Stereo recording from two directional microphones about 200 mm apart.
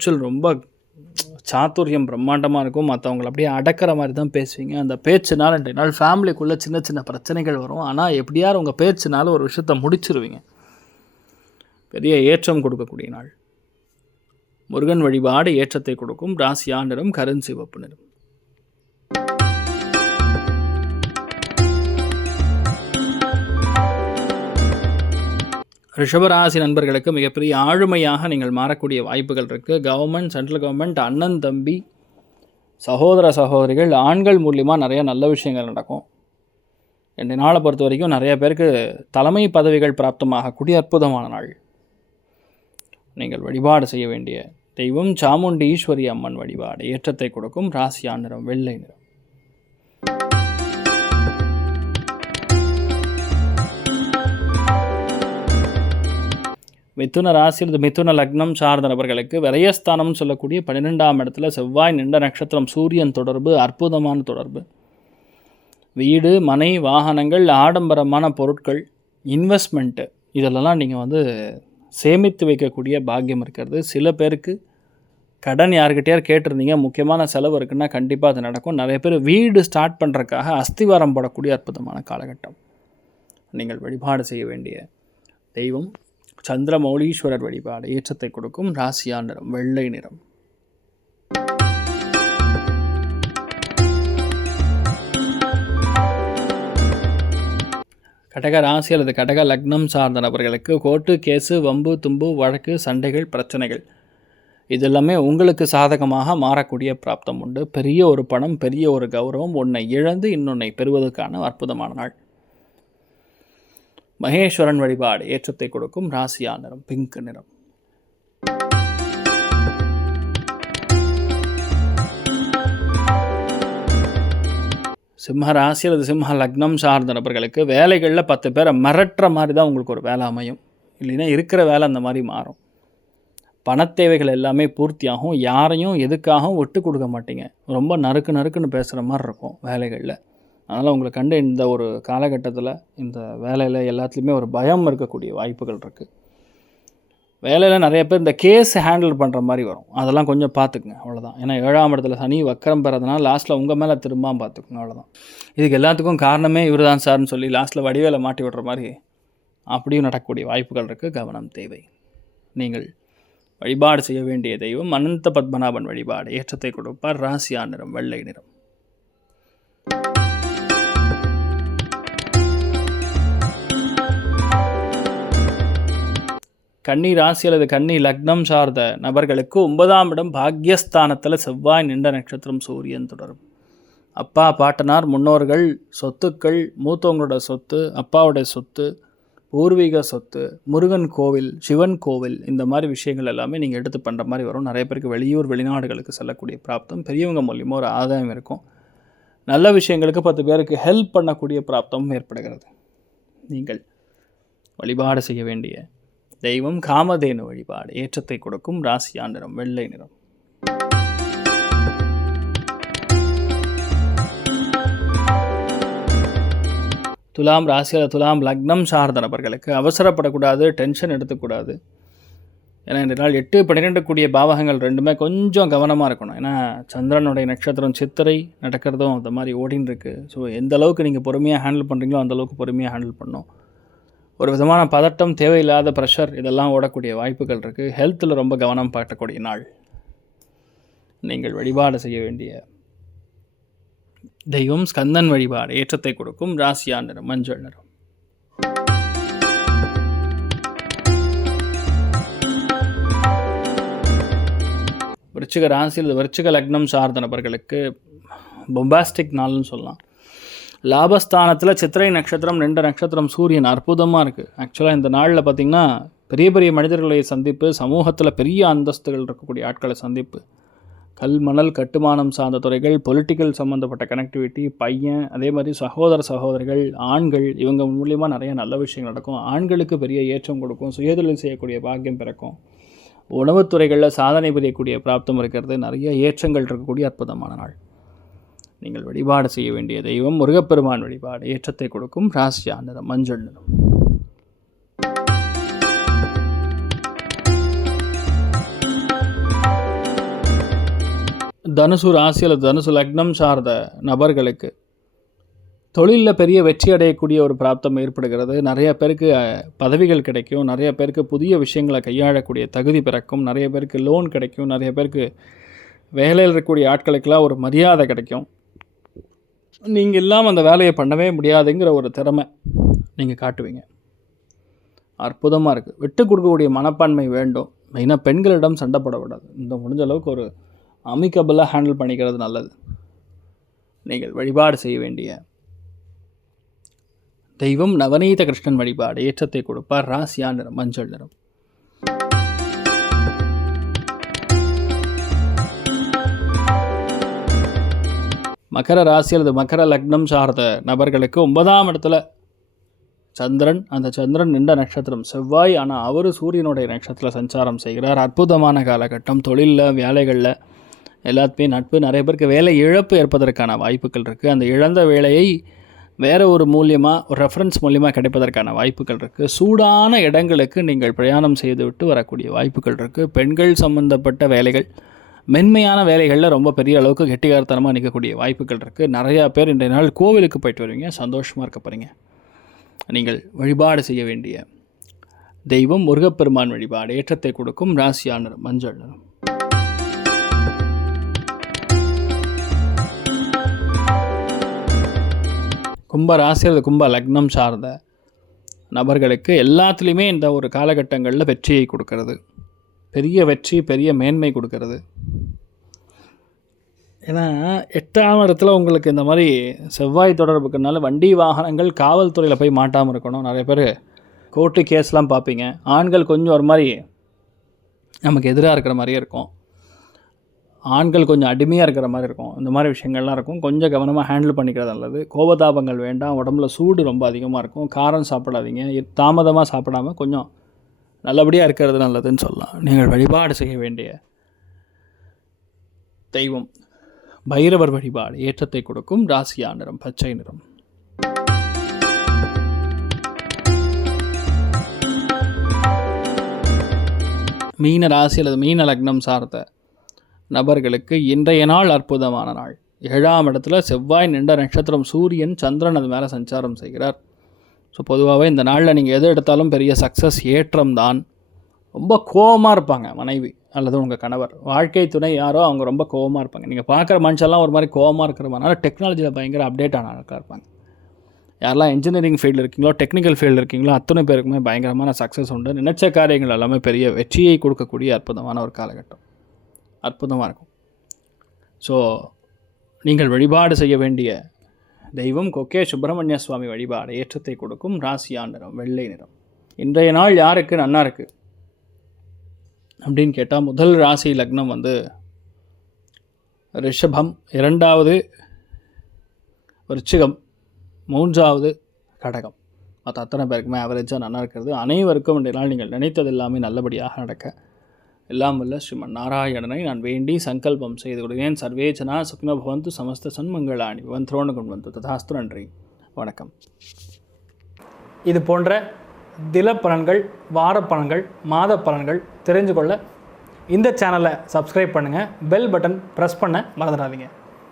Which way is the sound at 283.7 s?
5° left (ahead or behind).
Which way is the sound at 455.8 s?
25° left (ahead or behind).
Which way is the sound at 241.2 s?
5° left (ahead or behind).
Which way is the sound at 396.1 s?
25° left (ahead or behind).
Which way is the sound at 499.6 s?
25° left (ahead or behind).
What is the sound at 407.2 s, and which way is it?
Speech, 40° left (ahead or behind).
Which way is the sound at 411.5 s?
15° left (ahead or behind).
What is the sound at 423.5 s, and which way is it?
Speech, centre (ahead or behind).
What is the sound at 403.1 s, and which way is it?
Speech, 25° left (ahead or behind).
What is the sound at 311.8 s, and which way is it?
Speech, 30° left (ahead or behind).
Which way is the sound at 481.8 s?
40° left (ahead or behind).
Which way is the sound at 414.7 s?
20° left (ahead or behind).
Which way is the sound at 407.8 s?
45° left (ahead or behind).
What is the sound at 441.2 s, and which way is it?
Music, centre (ahead or behind).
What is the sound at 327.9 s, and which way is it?
Speech, 30° left (ahead or behind).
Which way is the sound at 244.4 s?
20° left (ahead or behind).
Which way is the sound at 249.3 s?
Centre (ahead or behind).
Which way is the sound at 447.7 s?
30° left (ahead or behind).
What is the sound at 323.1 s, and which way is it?
Speech, 30° left (ahead or behind).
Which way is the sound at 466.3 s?
45° left (ahead or behind).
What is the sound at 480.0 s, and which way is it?
Speech, 35° left (ahead or behind).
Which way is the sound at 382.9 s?
55° left (ahead or behind).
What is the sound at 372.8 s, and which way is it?
A man's voice, 60° left (ahead or behind).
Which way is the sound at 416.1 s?
Centre (ahead or behind).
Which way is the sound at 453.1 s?
35° left (ahead or behind).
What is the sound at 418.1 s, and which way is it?
Speech, 55° left (ahead or behind).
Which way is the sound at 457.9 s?
35° left (ahead or behind).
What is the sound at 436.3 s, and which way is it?
Speech, 20° left (ahead or behind).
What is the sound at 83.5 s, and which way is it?
Speech, 10° right (ahead or behind).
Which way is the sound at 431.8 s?
55° left (ahead or behind).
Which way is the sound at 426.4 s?
20° left (ahead or behind).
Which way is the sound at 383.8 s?
50° left (ahead or behind).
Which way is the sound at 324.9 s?
15° left (ahead or behind).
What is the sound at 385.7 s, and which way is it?
Speech, 50° left (ahead or behind).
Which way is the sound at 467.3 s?
30° left (ahead or behind).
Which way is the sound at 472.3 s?
50° left (ahead or behind).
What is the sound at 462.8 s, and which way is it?
A man's voice, 25° left (ahead or behind).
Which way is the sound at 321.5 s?
20° left (ahead or behind).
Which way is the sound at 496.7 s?
25° left (ahead or behind).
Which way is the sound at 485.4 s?
5° left (ahead or behind).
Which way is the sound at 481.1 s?
50° left (ahead or behind).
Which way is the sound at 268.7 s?
20° left (ahead or behind).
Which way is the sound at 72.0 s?
5° left (ahead or behind).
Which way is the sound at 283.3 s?
15° right (ahead or behind).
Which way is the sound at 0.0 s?
Centre (ahead or behind).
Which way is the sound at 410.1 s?
20° left (ahead or behind).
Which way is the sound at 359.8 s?
45° left (ahead or behind).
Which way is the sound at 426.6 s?
35° left (ahead or behind).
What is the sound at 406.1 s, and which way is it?
Clicking, 35° left (ahead or behind).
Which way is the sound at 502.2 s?
15° left (ahead or behind).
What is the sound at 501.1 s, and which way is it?
Speech, 30° left (ahead or behind).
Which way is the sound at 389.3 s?
Centre (ahead or behind).